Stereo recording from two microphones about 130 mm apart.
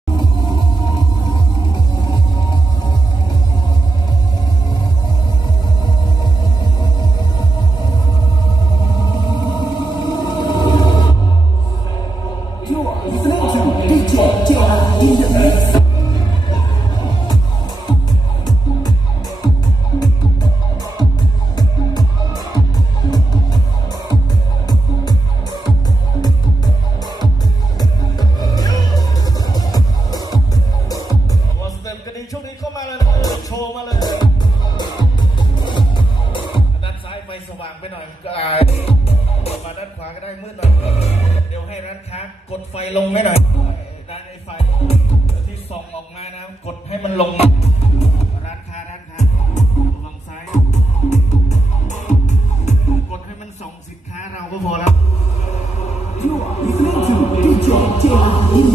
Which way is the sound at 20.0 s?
30° left (ahead or behind).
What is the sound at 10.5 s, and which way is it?
Music, 35° left (ahead or behind).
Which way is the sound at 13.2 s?
35° left (ahead or behind).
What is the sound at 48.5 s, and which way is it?
Music, 60° left (ahead or behind).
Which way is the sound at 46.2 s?
55° left (ahead or behind).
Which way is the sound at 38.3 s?
50° left (ahead or behind).